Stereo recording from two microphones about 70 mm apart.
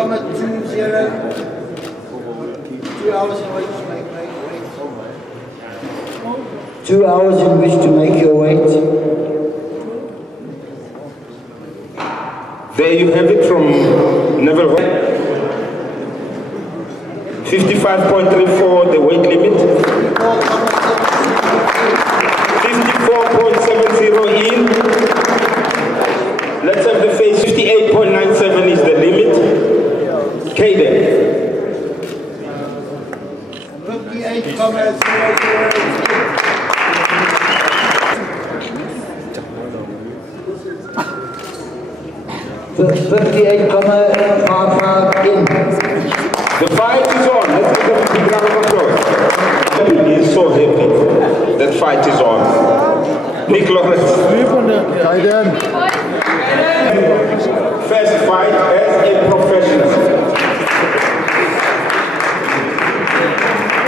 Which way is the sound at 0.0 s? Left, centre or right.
Centre.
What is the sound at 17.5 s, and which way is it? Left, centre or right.
A man's voice, left.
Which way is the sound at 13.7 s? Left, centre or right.
Centre.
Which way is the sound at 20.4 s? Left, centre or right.
Centre.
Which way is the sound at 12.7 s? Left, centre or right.
Left.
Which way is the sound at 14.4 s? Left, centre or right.
Left.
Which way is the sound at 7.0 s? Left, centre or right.
Left.